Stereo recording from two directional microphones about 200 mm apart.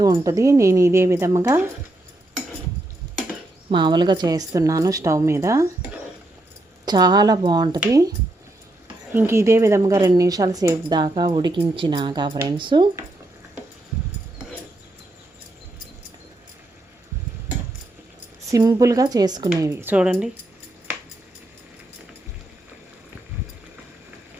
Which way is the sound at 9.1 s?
15° right (ahead or behind).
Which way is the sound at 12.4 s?
20° right (ahead or behind).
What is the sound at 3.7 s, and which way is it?
A woman's voice, 20° right (ahead or behind).